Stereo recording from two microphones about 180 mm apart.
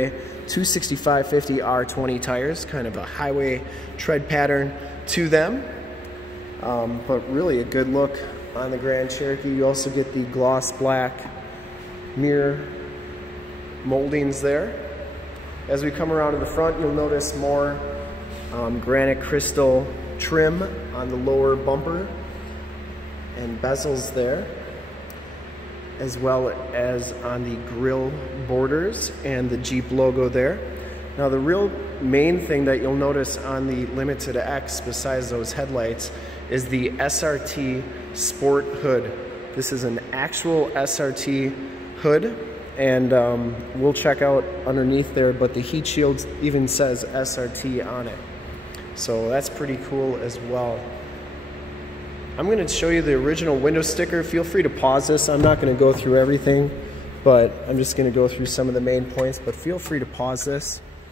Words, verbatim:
two sixty-five fifty R twenty tires, kind of a highway tread pattern to them, um, but really a good look on the Grand Cherokee. You also get the gloss black mirror moldings there. As we come around to the front, you'll notice more um, granite crystal trim on the lower bumper and bezels there, as well as on the grille borders and the Jeep logo there. Now the real main thing that you'll notice on the Limited X, besides those headlights, is the S R T Sport hood. This is an actual S R T hood, and um, we'll check out underneath there, but the heat shield even says S R T on it. So that's pretty cool as well. I'm going to show you the original window sticker. Feel free to pause this. I'm not going to go through everything, but I'm just going to go through some of the main points, but feel free to pause this.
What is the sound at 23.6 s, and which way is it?
Speech, 20° left (ahead or behind).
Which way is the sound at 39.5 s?
15° right (ahead or behind).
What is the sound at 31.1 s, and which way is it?
A man's voice, 15° left (ahead or behind).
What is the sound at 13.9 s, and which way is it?
Speech, centre (ahead or behind).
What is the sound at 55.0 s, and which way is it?
Speech, 25° left (ahead or behind).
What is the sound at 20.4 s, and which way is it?
Speech, 20° left (ahead or behind).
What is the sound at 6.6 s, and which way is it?
A man's voice, 15° left (ahead or behind).